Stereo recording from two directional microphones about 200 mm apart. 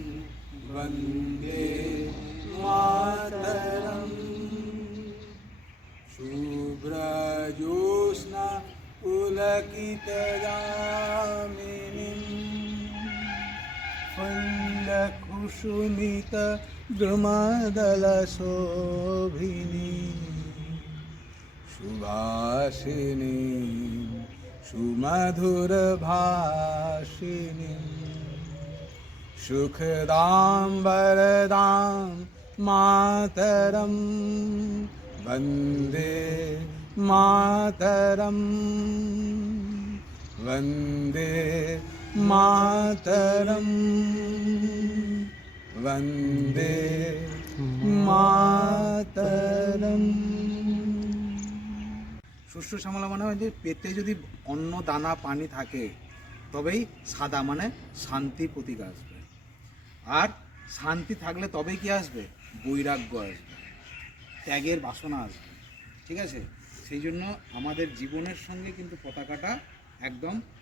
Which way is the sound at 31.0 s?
5° right (ahead or behind).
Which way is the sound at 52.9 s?
5° right (ahead or behind).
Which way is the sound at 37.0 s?
20° right (ahead or behind).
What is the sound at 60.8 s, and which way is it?
Speech, 10° right (ahead or behind).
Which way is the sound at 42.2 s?
20° right (ahead or behind).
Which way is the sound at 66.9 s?
50° right (ahead or behind).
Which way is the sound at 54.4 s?
20° right (ahead or behind).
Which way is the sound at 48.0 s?
20° right (ahead or behind).